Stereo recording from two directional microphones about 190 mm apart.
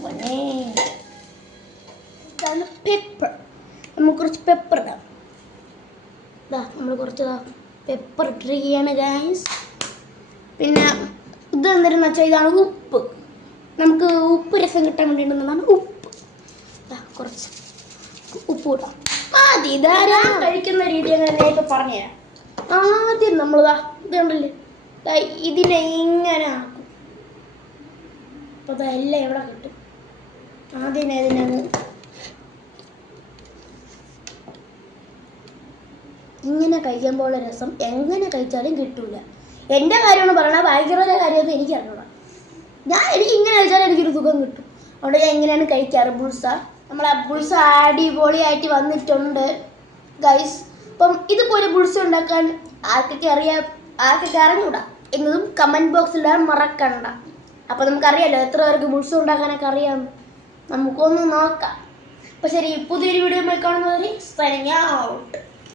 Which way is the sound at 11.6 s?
25° left (ahead or behind).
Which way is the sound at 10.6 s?
55° left (ahead or behind).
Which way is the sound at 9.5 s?
20° left (ahead or behind).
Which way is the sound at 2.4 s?
25° left (ahead or behind).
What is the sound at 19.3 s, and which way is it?
A child's voice, 25° left (ahead or behind).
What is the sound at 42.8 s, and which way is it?
A woman's voice, 15° left (ahead or behind).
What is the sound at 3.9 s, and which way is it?
A woman's voice, 45° left (ahead or behind).